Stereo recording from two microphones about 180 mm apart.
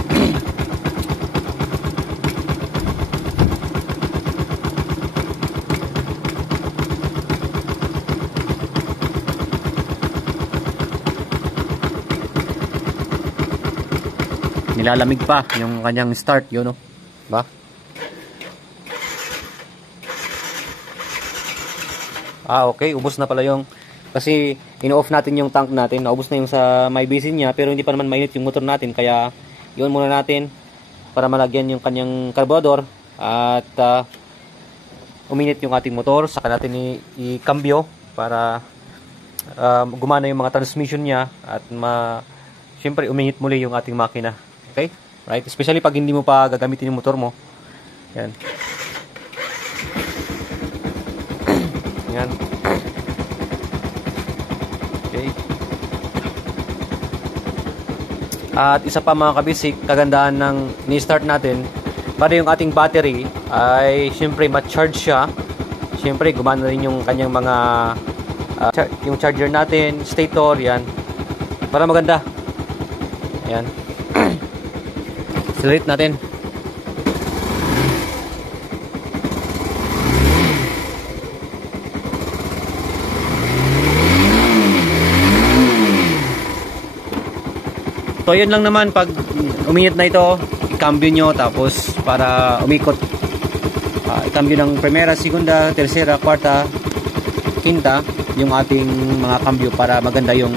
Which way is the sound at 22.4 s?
10° right (ahead or behind).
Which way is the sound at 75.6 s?
10° right (ahead or behind).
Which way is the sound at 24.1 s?
5° left (ahead or behind).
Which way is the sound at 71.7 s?
Centre (ahead or behind).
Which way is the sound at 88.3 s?
10° right (ahead or behind).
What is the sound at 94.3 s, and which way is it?
Speech, 20° right (ahead or behind).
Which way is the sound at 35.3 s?
Centre (ahead or behind).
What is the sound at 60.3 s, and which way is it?
Speech, centre (ahead or behind).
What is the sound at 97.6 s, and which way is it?
Speech, 20° right (ahead or behind).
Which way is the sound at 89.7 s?
10° right (ahead or behind).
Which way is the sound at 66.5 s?
Centre (ahead or behind).